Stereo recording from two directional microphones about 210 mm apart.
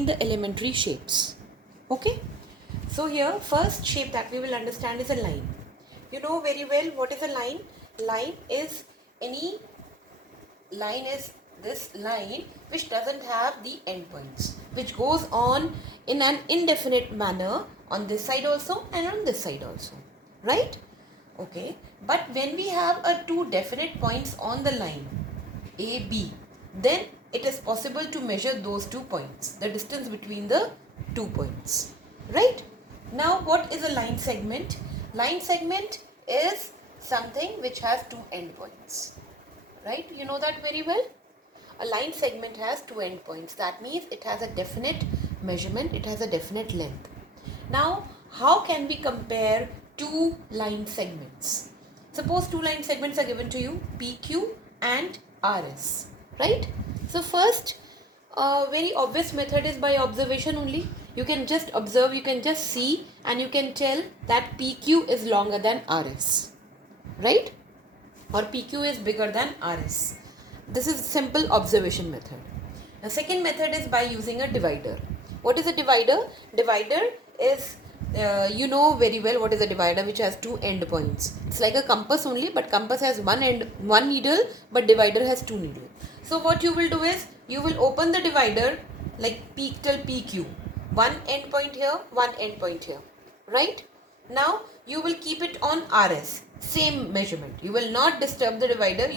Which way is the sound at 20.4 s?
15° right (ahead or behind).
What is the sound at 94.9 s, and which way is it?
A woman's voice, 15° right (ahead or behind).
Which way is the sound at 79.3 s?
15° right (ahead or behind).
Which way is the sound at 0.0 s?
25° right (ahead or behind).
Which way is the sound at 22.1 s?
15° right (ahead or behind).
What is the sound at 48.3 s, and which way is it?
A woman's voice, 20° right (ahead or behind).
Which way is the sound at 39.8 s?
15° right (ahead or behind).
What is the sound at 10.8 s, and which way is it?
A woman's voice, 15° right (ahead or behind).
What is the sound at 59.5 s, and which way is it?
A woman's voice, 20° right (ahead or behind).